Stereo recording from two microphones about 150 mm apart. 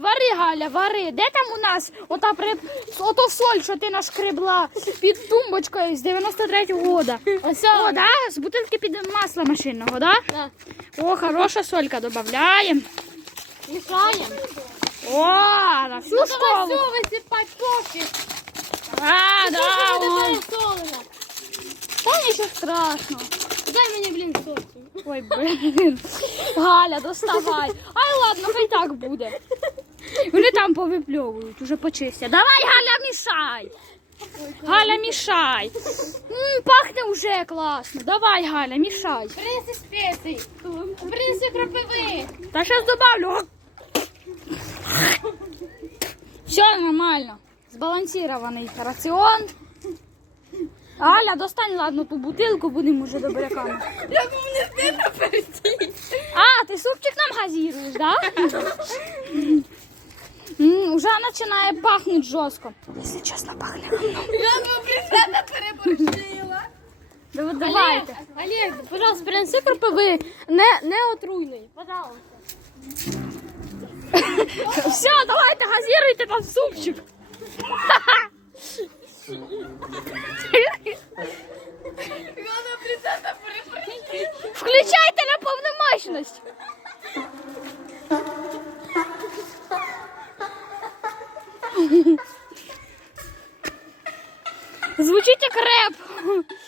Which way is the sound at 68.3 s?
65° left (ahead or behind).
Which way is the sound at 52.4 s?
10° left (ahead or behind).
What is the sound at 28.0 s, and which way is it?
Speech, 30° left (ahead or behind).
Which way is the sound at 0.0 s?
5° left (ahead or behind).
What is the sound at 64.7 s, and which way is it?
A child's voice, 55° left (ahead or behind).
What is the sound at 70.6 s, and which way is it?
A woman's voice, 20° left (ahead or behind).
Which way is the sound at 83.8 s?
Centre (ahead or behind).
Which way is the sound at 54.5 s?
55° left (ahead or behind).